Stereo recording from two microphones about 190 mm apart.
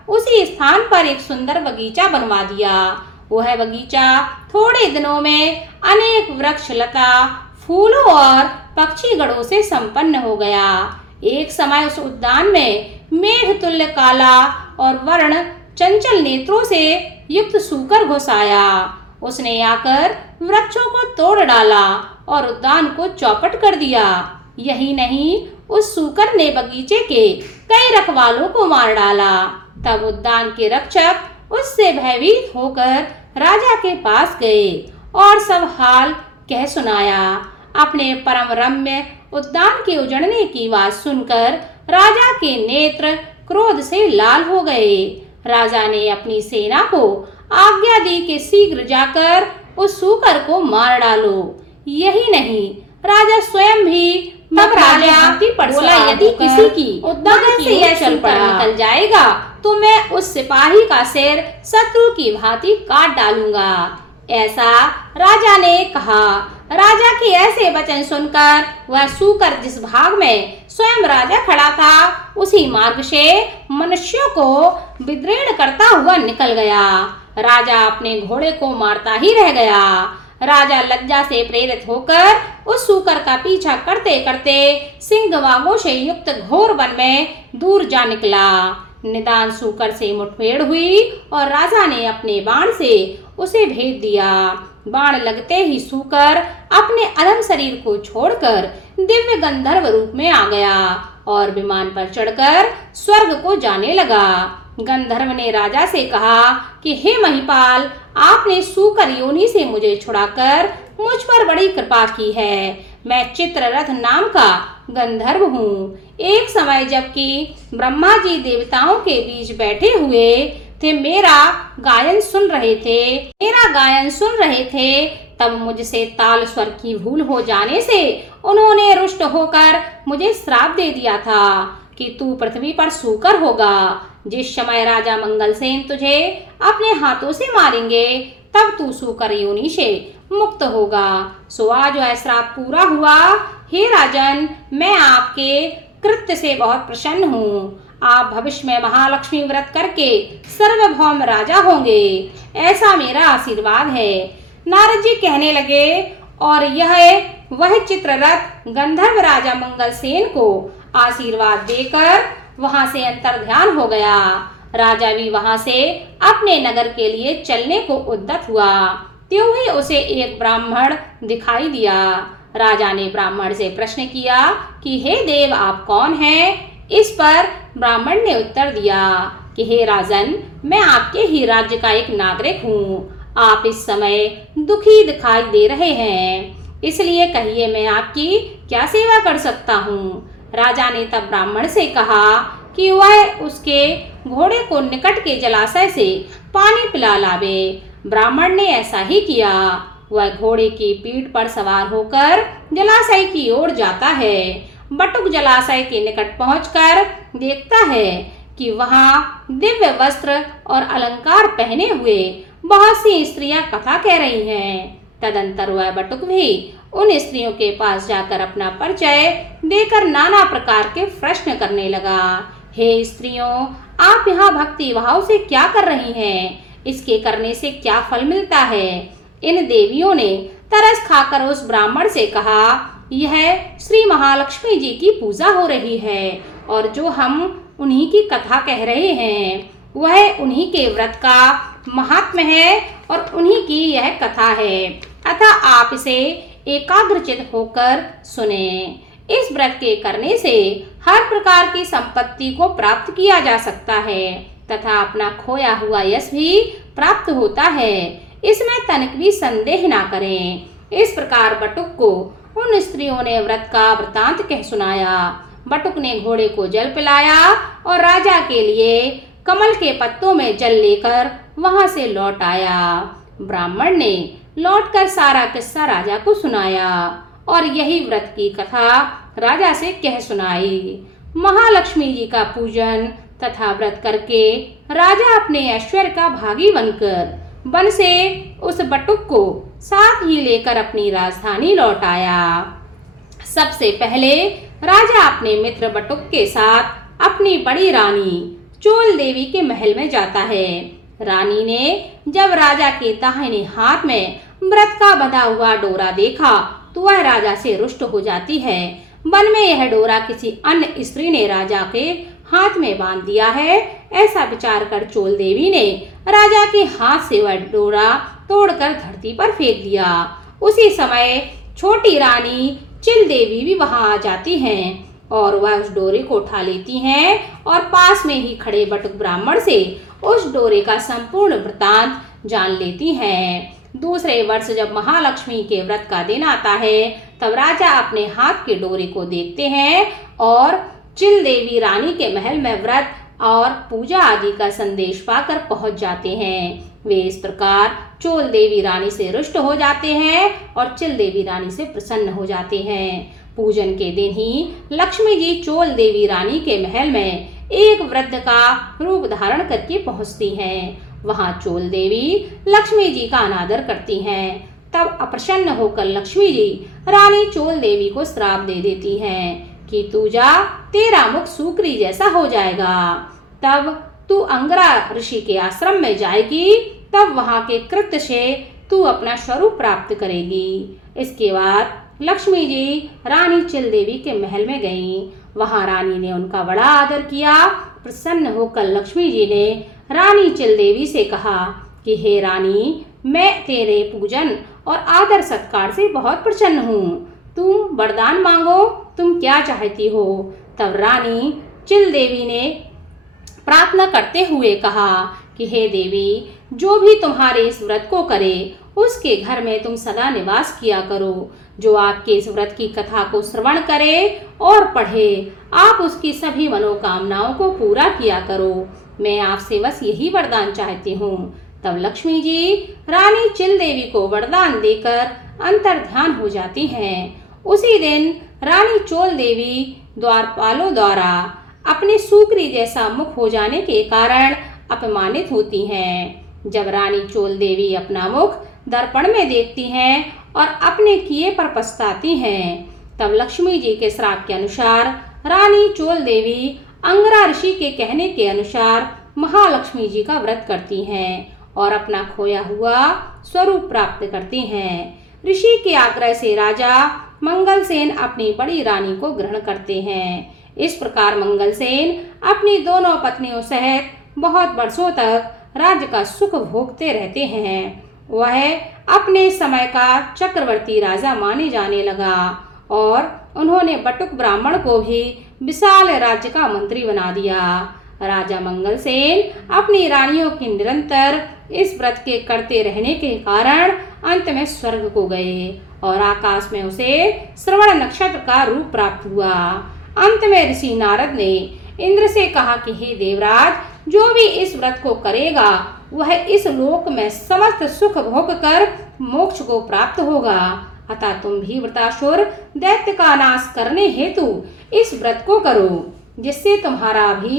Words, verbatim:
उसी स्थान पर एक सुंदर बगीचा बनवा दिया। वह बगीचा थोड़े दिनों में अनेक वृक्ष, लता, फूलों और पक्षीगणों से संपन्न हो गया। एक समय उस उद्यान में मेघ तुल्य काला और वर्ण चंचल नेत्रों से युक्त सूकर घुस आया। उसने आकर वृक्षों को तोड़ डाला और उद्यान को चौपट कर दिया। यही नहीं, उस सूकर ने बगीचे के कई रखवालों को मार डाला। तब उद्यान के रक्षक उससे भयभीत होकर राजा के पास गए और सब हाल कह सुनाया। अपने परम रम्य उद्यान के उजड़ने की बात सुनकर राजा के नेत्र क्रोध से लाल हो गए। राजा ने अपनी सेना को आज्ञा दी कि शीघ्र जाकर उस सूकर को मार डालो। यही नहीं, राजा स्वयं भी तब राजा बोला, यदि किसी की उद्यान से यह चल पड़ा निकल जाएगा तो मैं उस सिपाही का सिर शत्रु की भांति काट डालूंगा। ऐसा राजा ने कहा। राजा के ऐसे वचन सुनकर वह सूकर जिस भाग में स्वयं राजा खड़ा था उसी मार्ग से मनुष्यों को विद्रोह करता हुआ निकल गया। राजा अपने घोड़े को मारता ही रह गया। राजा लज्जा से प्रेरित होकर उस सूकर का पीछा करते करते सिंह बाघों से युक्त घोर वन में दूर जा निकला। निदान सूकर से मुठभेड़ हुई और राजा ने अपने बाण से उसे भेद दिया। बाण लगते ही सूकर अपने अधम शरीर को छोड़कर दिव्य गंधर्व रूप में आ गया और विमान पर चढ़कर स्वर्ग को जाने लगा। गंधर्व ने राजा से कहा कि हे महिपाल, आपने सूकर योनि से मुझे छुड़ाकर मुझ पर बड़ी कृपा की है। मैं चित्ररथ नाम का गंधर्व हूँ। एक समय जबकि ब्रह्मा जी देवताओं के बीच बैठे हुए थे, मेरा गायन सुन रहे थे मेरा गायन सुन रहे थे तब मुझसे ताल स्वर की भूल हो जाने से उन्होंने रुष्ट होकर मुझे श्राप दे दिया था कि तू पृथ्वी पर सूकर होगा। जिस समय राजा मंगलसेन तुझे अपने हाथों से मारेंगे तब तू सूकर योनि से मुक्त होगा। सो आज वह श्राप पूरा हुआ। हे राजन, मैं आपके कृत्य से बहुत प्रसन्न हूँ। आप भविष्य में महालक्ष्मी व्रत करके सर्वभौम राजा होंगे, ऐसा मेरा आशीर्वाद है। नारद जी कहने लगे, और यह वह चित्ररथ गंधर्व राजा मंगलसेन को आशीर्वाद देकर वहां से अंतर्ध्यान हो गया। राजा भी वहां से अपने नगर के लिए चलने को उद्यत हुआ। त्यों ही उसे एक ब्राह्मण दिखाई दिया। राजा ने ब्राह्मण से प्रश्न किया कि हे देव, आप कौन हैं? इस पर ब्राह्मण ने उत्तर दिया कि हे राजन, मैं आपके ही राज्य का एक नागरिक हूँ। आप इस समय दुखी दिखाई दे रहे हैं, इसलिए कहिए मैं आपकी क्या सेवा कर सकता हूँ। राजा ने तब ब्राह्मण से कहा कि वह उसके घोड़े को निकट के जलाशय से पानी पिला लावे। ब्राह्मण ने ऐसा ही किया। वह घोड़े की पीठ पर सवार होकर जलाशय की ओर जाता है। बटुक जलाशय के निकट पहुंचकर देखता है कि वहाँ दिव्य वस्त्र और अलंकार पहने हुए बहुत सी स्त्रियां कथा कह रही हैं। तदंतर वह बटुक भी उन स्त्रियों के पास जाकर अपना परिचय देकर नाना प्रकार के प्रश्न करने लगा। हे स्त्रियों, आप यहाँ भक्ति भाव से क्या कर रही हैं? इसके करने से क्या फल मिलता है? इन देवियों ने तरस खाकर उस ब्राह्मण से कहा, यह श्री महालक्ष्मी जी की पूजा हो रही है और जो हम उन्हीं की कथा कह रहे हैं वह उन्हीं के व्रत का महात्म्य है और उन्हीं की यह कथा है। अतः आप इसे एकाग्रचित होकर सुने। इस व्रत के करने से हर प्रकार की संपत्ति को प्राप्त किया जा सकता है। तथा अपना खोया हुआ यश भी प्राप्त होता है, इसमें तनिक भी संदेह ना करें। इस प्रकार बटुक को उन स्त्रियों ने व्रत का वृतांत कह सुनाया। बटुक ने घोड़े को जल पिलाया और राजा के लिए कमल के पत्तों में जल लेकर वहां से लौट आया। ब्राह्मण ने लौटकर सारा किस्सा राजा को सुनाया और यही व्रत की कथा राजा से कह सुनाई। महालक्ष्मी जी का पूजन तथा व्रत करके राजा अपने ऐश्वर्य का भागी बनकर वन से उस बटुक को साथ ही लेकर अपनी राजधानी लौट आया। सबसे पहले राजा अपने मित्र बटुक के साथ अपनी बड़ी रानी चोल देवी के महल में जाता है। रानी ने जब राजा के दाहिने हाथ में व्रत का बंधा हुआ डोरा देखा तो वह राजा से रुष्ट हो जाती है। वन में यह डोरा किसी अन्य स्त्री ने राजा के हाथ में बांध दिया है, ऐसा विचार कर चोल देवी ने राजा के हाथ से वह डोरा तोड़कर धरती पर फेंक दिया। उसी समय छोटी रानी चिल देवी भी वहां आ जाती हैं और वह उस डोरे को उठा लेती हैं और पास में ही खड़े बटुक ब्राह्मण से उस डोरे का संपूर्ण वृतांत जान लेती हैं। दूसरे वर्ष जब महालक्ष्मी के व्रत का दिन आता है तब राजा अपने हाथ के डोरे को देखते हैं और चिल देवी रानी के महल में व्रत और पूजा आदि का संदेश पाकर पहुंच जाते हैं। वे इस प्रकार चोल देवी रानी से रुष्ट हो जाते हैं और चिल देवी रानी से प्रसन्न हो जाते हैं। पूजन के दिन ही लक्ष्मी जी चोल देवी रानी के महल में एक वृद्ध का रूप धारण करके पहुंचती हैं। वहां चोल देवी लक्ष्मी जी का अनादर करती हैं। तब अप्रसन्न होकर लक्ष्मी जी रानी चोल देवी को श्राप दे देती हैं कि तू जा, तेरा मुख सूकरी जैसा हो जाएगा। तब तू अंगरा ऋषि के आश्रम में जाएगी, तब वहां के कृत्य से तू अपना स्वरूप प्राप्त करेगी। इसके बाद लक्ष्मी जी रानी चिल देवी के महल में गईं। वहां रानी ने उनका बड़ा आदर किया। प्रसन्न होकर लक्ष्मी जी ने रानी चिल देवी से कहा कि हे रानी, मैं तेरे पूजन और आदर सत्कार से बहुत प्रसन्न हूँ। तुम वरदान मांगो, तुम क्या चाहती हो। तब रानी चिल देवी ने प्रार्थना करते हुए कहा कि हे देवी, जो भी तुम्हारे इस व्रत को करे उसके घर में तुम सदा निवास किया करो। जो आपके इस व्रत की कथा को श्रवण करे और पढ़े, आप उसकी सभी मनोकामनाओं को पूरा किया करो। मैं आपसे बस यही वरदान चाहती हूँ। तब लक्ष्मी जी रानी चिल देवी को वरदान देकर अंतर्ध्यान हो जाती हैं। उसी दिन रानी चोल देवी द्वारपालों द्वारा अपने सूकरी जैसा मुख हो जाने के कारण अपमानित होती हैं। जब रानी चोल देवी अपना मुख दर्पण में देखती हैं और अपने किए पर पछताती हैं, तब लक्ष्मी जी के श्राप के अनुसार रानी चोल देवी अंगरा ऋषि के कहने के अनुसार महालक्ष्मी जी का व्रत करती हैं और अपना खोया हुआ स्वरूप प्राप्त करती हैं। ऋषि के आग्रह से राजा मंगलसेन अपनी बड़ी रानी को ग्रहण करते हैं। इस प्रकार मंगलसेन अपनी दोनों पत्नियों सहित बहुत वर्षों तक राज्य का सुख भोगते रहते हैं। वह अपने समय का चक्रवर्ती राजा माने जाने लगा और उन्होंने बटुक ब्राह्मण को भी विशाल राज्य का मंत्री बना दिया। राजा मंगलसेन अपनी रानियों की निरंतर इस व्रत के करते रहने के कारण अंत में स्वर्ग को गए और आकाश में उसे श्रवण नक्षत्र का रूप प्राप्त हुआ। अंत में ऋषि नारद ने इंद्र से कहा कि हे देवराज, जो भी इस व्रत को करेगा वह इस लोक में समस्त सुख भोग कर मोक्ष को प्राप्त होगा। अतः तुम भी वृतासुर दैत्य का नाश करने हेतु इस व्रत को करो, जिससे तुम्हारा भी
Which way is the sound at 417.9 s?
35° right (ahead or behind).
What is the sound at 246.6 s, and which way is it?
A woman's voice, 30° right (ahead or behind).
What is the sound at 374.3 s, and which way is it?
A woman's voice, 30° right (ahead or behind).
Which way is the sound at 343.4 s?
30° right (ahead or behind).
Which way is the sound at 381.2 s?
35° right (ahead or behind).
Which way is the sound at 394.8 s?
35° right (ahead or behind).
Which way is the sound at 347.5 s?
30° right (ahead or behind).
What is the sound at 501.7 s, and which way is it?
A woman's voice, 40° right (ahead or behind).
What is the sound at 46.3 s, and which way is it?
A woman's voice, 35° right (ahead or behind).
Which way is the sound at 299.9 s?
35° right (ahead or behind).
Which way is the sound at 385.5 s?
35° right (ahead or behind).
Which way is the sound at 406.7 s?
30° right (ahead or behind).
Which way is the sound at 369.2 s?
35° right (ahead or behind).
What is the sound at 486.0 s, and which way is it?
A woman's voice, 35° right (ahead or behind).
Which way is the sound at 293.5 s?
35° right (ahead or behind).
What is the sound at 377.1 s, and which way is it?
A woman's voice, 35° right (ahead or behind).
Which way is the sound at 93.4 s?
35° right (ahead or behind).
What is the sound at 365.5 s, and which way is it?
A woman's voice, 30° right (ahead or behind).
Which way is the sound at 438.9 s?
35° right (ahead or behind).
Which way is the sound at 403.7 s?
35° right (ahead or behind).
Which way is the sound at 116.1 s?
30° right (ahead or behind).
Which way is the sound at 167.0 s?
30° right (ahead or behind).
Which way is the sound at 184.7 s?
30° right (ahead or behind).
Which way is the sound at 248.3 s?
35° right (ahead or behind).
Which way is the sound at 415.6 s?
35° right (ahead or behind).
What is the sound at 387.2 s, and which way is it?
A woman's voice, 35° right (ahead or behind).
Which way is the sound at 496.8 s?
35° right (ahead or behind).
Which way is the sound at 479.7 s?
35° right (ahead or behind).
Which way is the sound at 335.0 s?
30° right (ahead or behind).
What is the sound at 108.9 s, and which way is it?
A woman's voice, 30° right (ahead or behind).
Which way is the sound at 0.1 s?
30° right (ahead or behind).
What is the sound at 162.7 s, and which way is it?
A woman's voice, 35° right (ahead or behind).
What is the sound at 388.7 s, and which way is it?
A woman's voice, 35° right (ahead or behind).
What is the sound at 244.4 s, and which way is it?
A woman's voice, 35° right (ahead or behind).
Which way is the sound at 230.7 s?
30° right (ahead or behind).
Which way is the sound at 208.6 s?
35° right (ahead or behind).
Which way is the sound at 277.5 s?
35° right (ahead or behind).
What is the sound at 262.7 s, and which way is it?
A woman's voice, 30° right (ahead or behind).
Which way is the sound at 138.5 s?
35° right (ahead or behind).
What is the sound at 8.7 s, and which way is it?
A woman's voice, 35° right (ahead or behind).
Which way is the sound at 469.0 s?
35° right (ahead or behind).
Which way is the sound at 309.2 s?
35° right (ahead or behind).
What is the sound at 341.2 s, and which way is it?
A woman's voice, 35° right (ahead or behind).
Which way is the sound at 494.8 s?
40° right (ahead or behind).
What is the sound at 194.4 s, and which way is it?
A woman's voice, 30° right (ahead or behind).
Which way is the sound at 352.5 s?
35° right (ahead or behind).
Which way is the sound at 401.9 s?
30° right (ahead or behind).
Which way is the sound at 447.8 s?
35° right (ahead or behind).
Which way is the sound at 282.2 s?
35° right (ahead or behind).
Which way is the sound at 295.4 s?
35° right (ahead or behind).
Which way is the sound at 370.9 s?
35° right (ahead or behind).